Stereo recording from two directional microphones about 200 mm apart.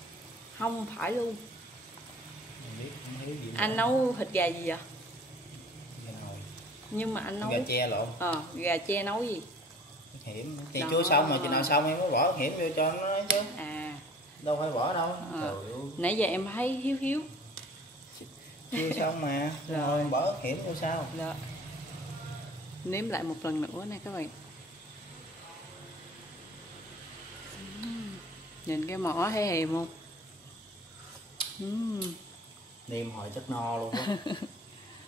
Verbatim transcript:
Không phải luôn. Anh nấu thịt gà gì vậy? Nhưng mà anh nấu gà tre lộn. Ờ, gà tre nấu gì? Hiểm, thì chưa xong mà chừng nào xong em mới bỏ hiểm vô cho nó chứ. À. Đâu phải bỏ đâu. À. Nãy giờ em thấy hiếu hiếu. Chưa xong mà. Rồi bỏ hiểm vô sao? Đó. Nếm lại một lần nữa nè các bạn. Uhm. Nhìn cái mỏ thấy hèm không? Uhm. Nêm hồi chất no luôn đó.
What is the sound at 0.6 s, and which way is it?
A woman's voice, 10° left (ahead or behind).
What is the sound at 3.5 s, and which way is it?
A woman's voice, 10° left (ahead or behind).